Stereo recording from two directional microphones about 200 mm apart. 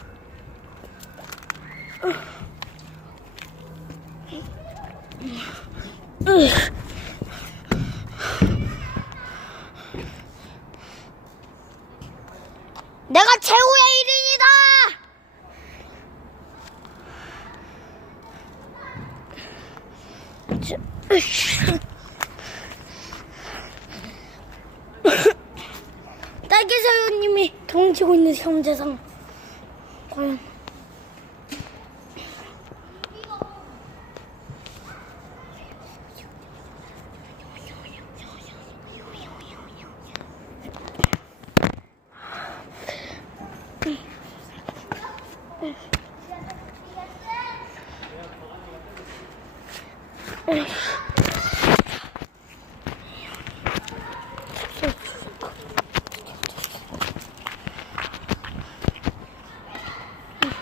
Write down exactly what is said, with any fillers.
내가 최후의 일인이다. 딸기새우님이 도망치고 있는 현재상 과연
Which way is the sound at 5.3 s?
Centre (ahead or behind).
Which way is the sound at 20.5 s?
5° left (ahead or behind).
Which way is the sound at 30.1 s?
35° right (ahead or behind).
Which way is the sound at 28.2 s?
15° right (ahead or behind).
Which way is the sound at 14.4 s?
15° right (ahead or behind).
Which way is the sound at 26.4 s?
50° right (ahead or behind).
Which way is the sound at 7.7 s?
Centre (ahead or behind).